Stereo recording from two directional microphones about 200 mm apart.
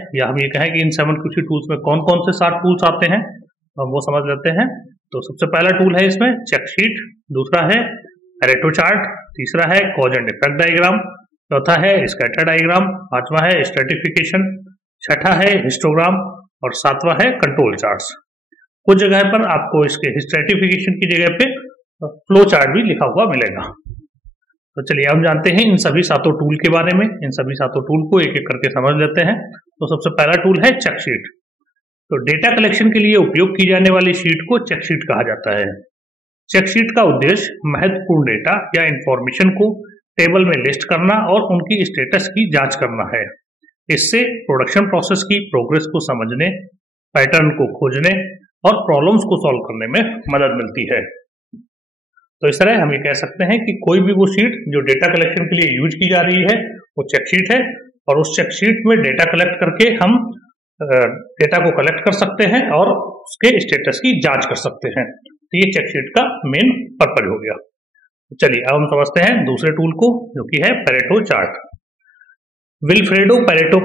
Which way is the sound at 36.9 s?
10° right (ahead or behind).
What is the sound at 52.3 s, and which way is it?
Speech, 5° right (ahead or behind).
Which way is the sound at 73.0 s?
10° right (ahead or behind).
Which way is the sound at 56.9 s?
5° left (ahead or behind).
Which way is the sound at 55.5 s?
15° left (ahead or behind).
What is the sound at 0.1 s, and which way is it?
A man's voice, centre (ahead or behind).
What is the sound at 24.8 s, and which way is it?
A man's voice, 5° right (ahead or behind).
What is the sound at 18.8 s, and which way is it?
A man's voice, 5° right (ahead or behind).